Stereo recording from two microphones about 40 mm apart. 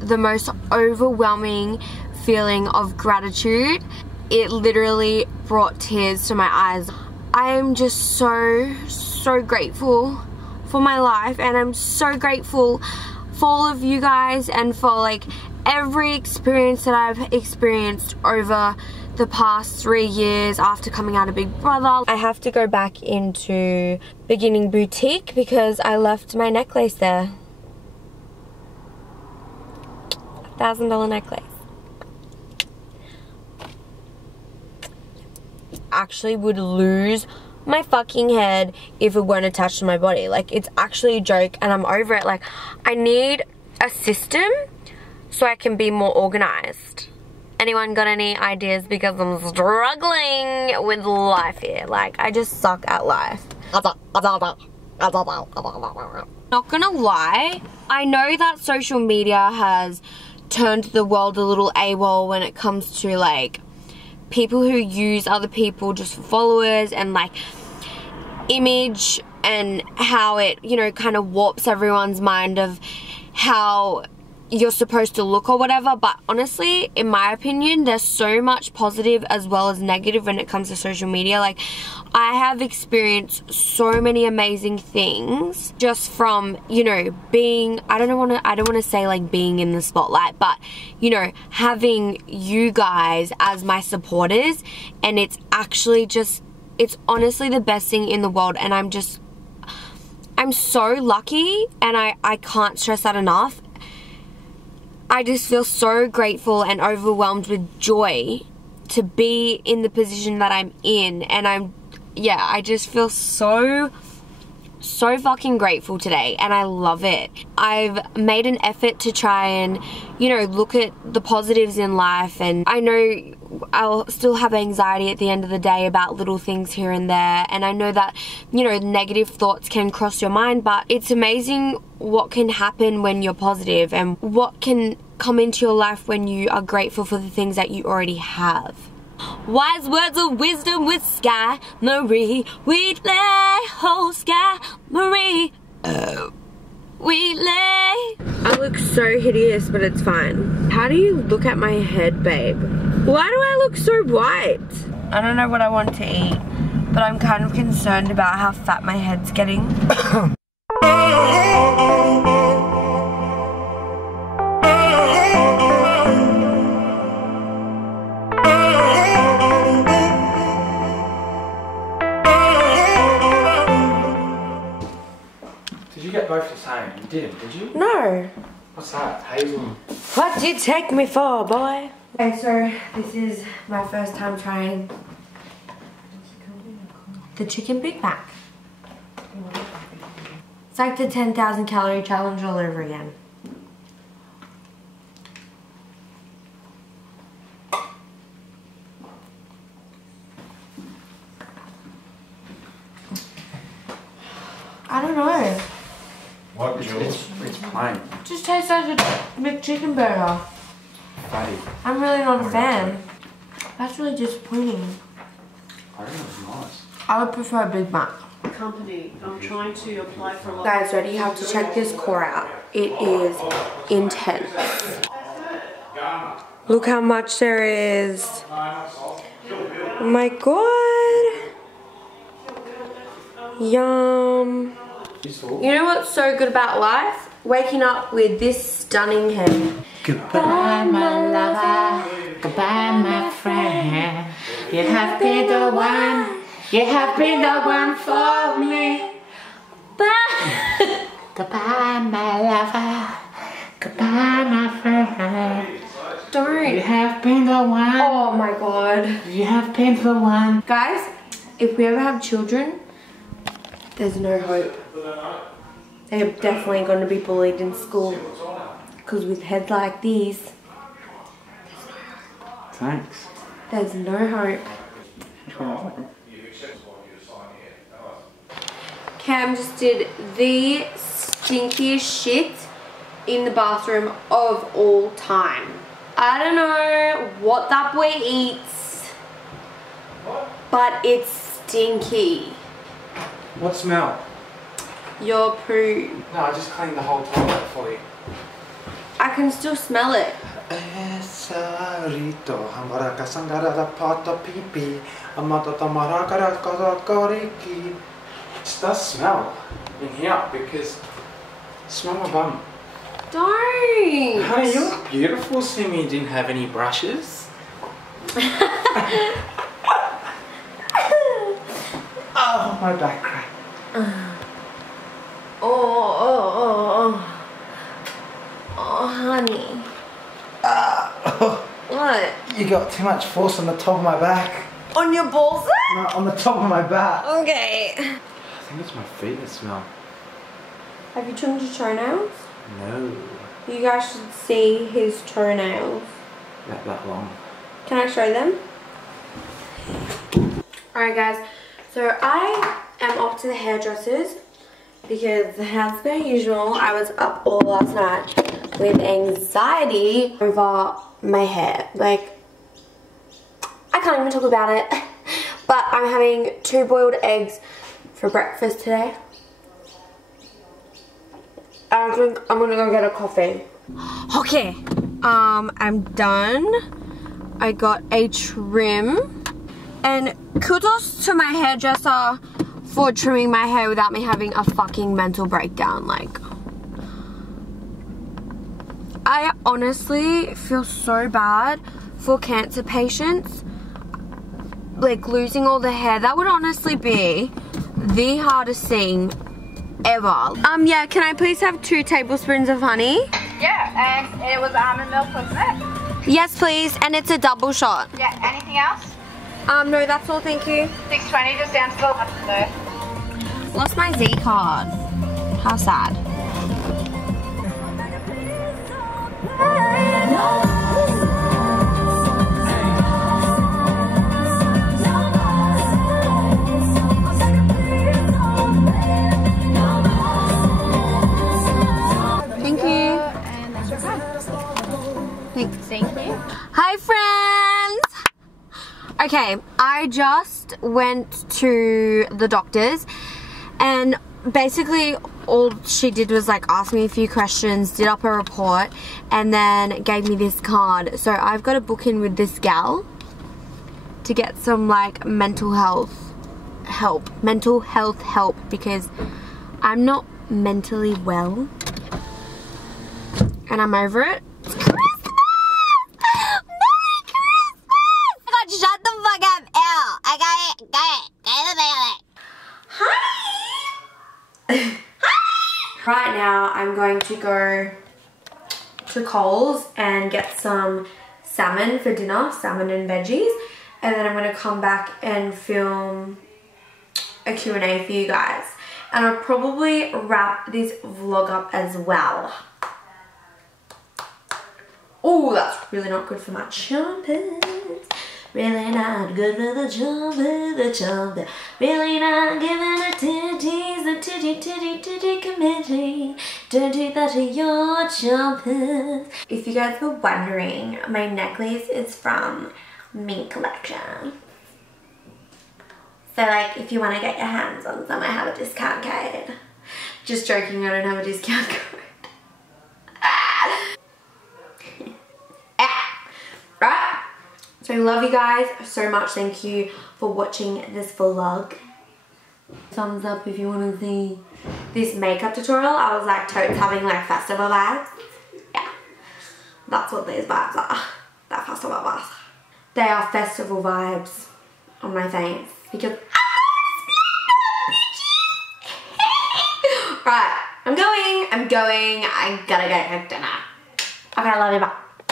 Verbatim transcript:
the most overwhelming feeling of gratitude. It literally brought tears to my eyes. I am just so, so grateful for my life, and I'm so grateful for all of you guys and for like every experience that I've experienced over the past three years after coming out of Big Brother. I have to go back into Beginning Boutique because I left my necklace there. A thousand dollar necklace. Actually would lose my fucking head if it weren't attached to my body. Like, it's actually a joke and I'm over it. Like, I need a system so I can be more organized. Anyone got any ideas? Because I'm struggling with life here. Like, I just suck at life. Not gonna lie, I know that social media has turned the world a little AWOL when it comes to like people who use other people just for followers and like image, and how it, you know, kind of warps everyone's mind of how you're supposed to look or whatever. But honestly, in my opinion, there's so much positive as well as negative when it comes to social media. Like, I have experienced so many amazing things just from, you know, being, I don't want to I don't want to say like being in the spotlight, but you know, having you guys as my supporters. And it's actually just, it's honestly the best thing in the world, and I'm just I'm so lucky, and I I can't stress that enough. I just feel so grateful and overwhelmed with joy to be in the position that I'm in. And I'm, yeah, I just feel so, so fucking grateful today, and I love it. I've made an effort to try and, you know, look at the positives in life, and I know I'll still have anxiety at the end of the day about little things here and there, and I know that, you know, negative thoughts can cross your mind, but it's amazing what can happen when you're positive and what can come into your life when you are grateful for the things that you already have. Wise words of wisdom with Sky Marie Wheatley. Oh, Sky Marie oh. Wheatley. I look so hideous, but it's fine. How do you look at my head, babe? Why do I look so white? I don't know what I want to eat, but I'm kind of concerned about how fat my head's getting. Did you get both the same? You didn't, did you? No. What's that? Hazel? What did you take me for, boy? Okay, so this is my first time trying the chicken Big Mac. It's like the ten thousand calorie challenge all over again. I don't know. What, Jules? It's, it's plain. It just tastes like a McChicken burger. Fatty. I'm really not a fan. That's really disappointing. I think it was nice. I would prefer a Big Mac. Company, I'm trying to apply for a lot. Guys, ready? You have to check this core out. It is intense. Look how much there is. Oh my god. Yum. You know what's so good about life? Waking up with this stunning hair. Goodbye, my lover. Goodbye, my friend. You have been the one. You have been the one for me. Bye. Goodbye, my lover. Goodbye, my friend. Don't. You have been the one. Oh my god. You have been the one. Guys, if we ever have children, there's no hope. They're definitely going to be bullied in school. Because with heads like these, there's no hope. Thanks. There's no hope. Cam just did the stinkiest shit in the bathroom of all time. I don't know what that boy eats, what? But it's stinky. What smell? Your poo. No, I just cleaned the whole toilet for you. I can still smell it. It does smell in here because smell my bum. Don't. Honey, you look beautiful. Seeing you didn't have any brushes. Oh, my back crack. Oh, oh, oh, oh, oh, honey. Uh, oh. What? You got too much force on the top of my back. On your balls? No, on the top of my back. Okay. I think it's my feet that smell. Have you trimmed your toenails? No. You guys should see his toenails. Not that long. Can I show them? Alright guys, so I am off to the hairdressers because as per usual, I was up all last night with anxiety over my hair. Like, I can't even talk about it. But I'm having two boiled eggs for breakfast today. I think I'm gonna go get a coffee. Okay, um, I'm done. I got a trim. And kudos to my hairdresser for trimming my hair without me having a fucking mental breakdown. Like, I honestly feel so bad for cancer patients. Like, losing all the hair. That would honestly be the hardest thing ever. Um, yeah, can I please have two tablespoons of honey? Yeah, and it was almond milk, wasn't it? Yes, please, and it's a double shot. Yeah, anything else? Um, no, that's all, thank you. six twenty, just down to the left there. Lost my Z card. How sad. Hi friends! Okay, I just went to the doctor's and basically all she did was like ask me a few questions, did up a report, and then gave me this card. So I've got to book in with this gal to get some like mental health help. Mental health help because I'm not mentally well and I'm over it. Shut the fuck up, ew. I got it, got it, got it, got it. Hi! Hi! Right now, I'm going to go to Coles and get some salmon for dinner, salmon and veggies. And then I'm going to come back and film a Q and A for you guys. And I'll probably wrap this vlog up as well. Oh, that's really not good for my trumpet. Really not good for the trumpet, the trumpet. Really not giving the titties, the titty, titty, titty committee. Don't do that to your trumpet. If you guys were wondering, my necklace is from Mink Collection. So like, if you want to get your hands on some, I have a discount code. Just joking, I don't have a discount code. Right? So I love you guys so much. Thank you for watching this vlog. Thumbs up if you want to see this makeup tutorial. I was like totes having like festival vibes. Yeah, that's what these vibes are. That festival vibes. They are festival vibes on my face because right, I'm going, I'm going, I gotta go for dinner. Okay, I love you, bye.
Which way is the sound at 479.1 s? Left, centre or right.
Centre.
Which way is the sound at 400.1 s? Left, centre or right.
Centre.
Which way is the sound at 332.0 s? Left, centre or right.
Centre.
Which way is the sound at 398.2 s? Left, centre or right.
Centre.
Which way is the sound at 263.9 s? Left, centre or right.
Centre.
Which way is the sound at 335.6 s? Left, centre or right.
Centre.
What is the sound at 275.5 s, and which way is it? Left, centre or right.
Speech, centre.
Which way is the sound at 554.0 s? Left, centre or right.
Centre.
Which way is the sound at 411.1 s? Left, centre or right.
Left.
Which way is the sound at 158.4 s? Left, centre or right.
Centre.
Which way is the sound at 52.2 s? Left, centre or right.
Centre.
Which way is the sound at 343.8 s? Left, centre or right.
Centre.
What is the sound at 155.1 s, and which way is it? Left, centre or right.
Speech, centre.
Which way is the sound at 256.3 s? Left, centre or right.
Centre.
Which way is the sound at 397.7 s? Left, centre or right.
Left.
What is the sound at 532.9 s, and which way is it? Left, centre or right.
A woman's voice, centre.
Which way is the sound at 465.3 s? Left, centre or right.
Centre.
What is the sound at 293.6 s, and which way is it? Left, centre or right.
Speech, right.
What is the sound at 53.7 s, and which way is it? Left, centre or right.
A man's voice, centre.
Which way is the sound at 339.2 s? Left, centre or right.
Centre.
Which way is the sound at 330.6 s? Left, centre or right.
Centre.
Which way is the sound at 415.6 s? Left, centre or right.
Centre.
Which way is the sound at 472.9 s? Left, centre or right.
Centre.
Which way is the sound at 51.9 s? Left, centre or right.
Centre.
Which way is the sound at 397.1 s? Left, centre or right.
Centre.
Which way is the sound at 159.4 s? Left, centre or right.
Centre.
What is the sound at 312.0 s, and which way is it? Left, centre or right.
Speech, centre.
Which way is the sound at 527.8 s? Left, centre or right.
Centre.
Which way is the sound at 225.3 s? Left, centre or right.
Centre.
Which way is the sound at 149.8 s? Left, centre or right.
Left.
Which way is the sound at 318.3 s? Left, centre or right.
Centre.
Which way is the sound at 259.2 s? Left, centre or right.
Centre.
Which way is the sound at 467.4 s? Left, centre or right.
Centre.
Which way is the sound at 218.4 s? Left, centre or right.
Left.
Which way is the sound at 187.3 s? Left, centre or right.
Left.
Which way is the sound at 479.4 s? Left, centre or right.
Centre.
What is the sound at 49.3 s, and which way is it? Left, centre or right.
Speech, left.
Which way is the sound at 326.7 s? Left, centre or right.
Left.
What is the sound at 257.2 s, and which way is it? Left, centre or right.
Speech, centre.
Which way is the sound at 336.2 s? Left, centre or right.
Left.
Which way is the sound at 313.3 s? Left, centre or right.
Centre.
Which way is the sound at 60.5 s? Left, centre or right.
Centre.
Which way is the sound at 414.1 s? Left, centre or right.
Centre.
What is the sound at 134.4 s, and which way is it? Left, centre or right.
A woman's voice, centre.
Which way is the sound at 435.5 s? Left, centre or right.
Left.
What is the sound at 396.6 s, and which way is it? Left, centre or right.
A woman's voice, left.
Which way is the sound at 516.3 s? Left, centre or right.
Centre.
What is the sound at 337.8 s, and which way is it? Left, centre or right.
A woman's voice, centre.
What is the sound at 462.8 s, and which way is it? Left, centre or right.
Power windows, right.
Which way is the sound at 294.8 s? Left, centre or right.
Centre.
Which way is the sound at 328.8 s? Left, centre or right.
Centre.